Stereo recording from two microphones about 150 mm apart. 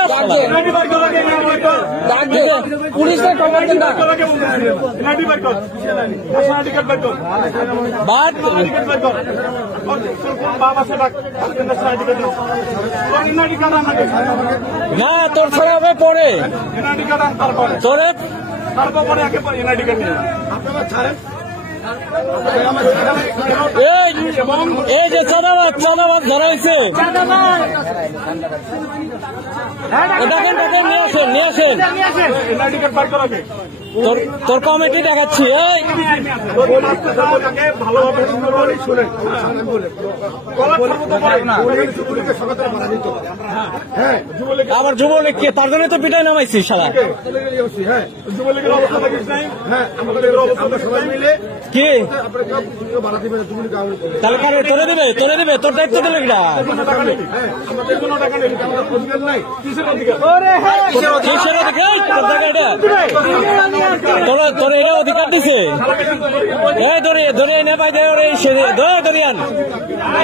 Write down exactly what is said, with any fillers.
police ने खबर देना बात ना তোর সরাবে পরে তোরে তারপর পরে একে পরে এনআইডি কার্ড নিয়ে আপনারা ছাড়েন এই যে চাঁদাবাদ চাঁদাবাদ ধরাইছে দেখেন দেখেন নিয়ে আসেন নিয়ে আসেন তোর কমিটি দেখাচ্ছি ভালোভাবে শুনে আবার যুবলীগ কে তার জন্য তো পিটাই নামাইছি সারা যুবলীগের অবস্থা দেখিস নাই সবাই মিলে কি তাহলে কারে তোরে দিবে তোরে দিবে তোর দায়িত্ব দিলে কিনা আমাদের কোনো টাকা নেই অধিকার নাই কিসের অধিকার কিসের অধিকার তোর টাকা তোর তোর এটা অধিকার দিছে ধরে ধরে এনে পাই ধরে ধরে ধরিয়ান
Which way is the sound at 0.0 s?
35° right (ahead or behind).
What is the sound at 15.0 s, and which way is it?
A man's voice, 40° right (ahead or behind).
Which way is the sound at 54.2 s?
50° right (ahead or behind).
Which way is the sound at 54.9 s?
40° right (ahead or behind).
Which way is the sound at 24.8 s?
40° right (ahead or behind).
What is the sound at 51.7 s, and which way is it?
A man's voice, 50° right (ahead or behind).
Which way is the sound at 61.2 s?
35° right (ahead or behind).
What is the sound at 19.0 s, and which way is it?
Speech, 10° right (ahead or behind).